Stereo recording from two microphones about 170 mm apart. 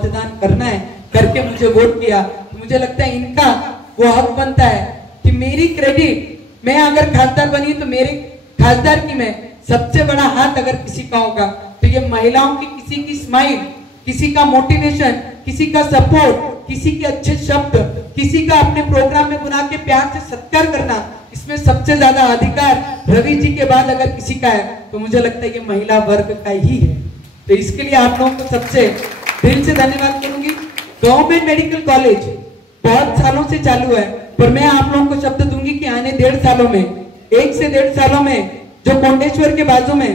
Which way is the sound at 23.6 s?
40° left (ahead or behind).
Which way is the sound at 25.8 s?
40° left (ahead or behind).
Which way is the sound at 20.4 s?
40° left (ahead or behind).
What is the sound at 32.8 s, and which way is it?
Speech, 40° left (ahead or behind).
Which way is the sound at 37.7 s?
35° left (ahead or behind).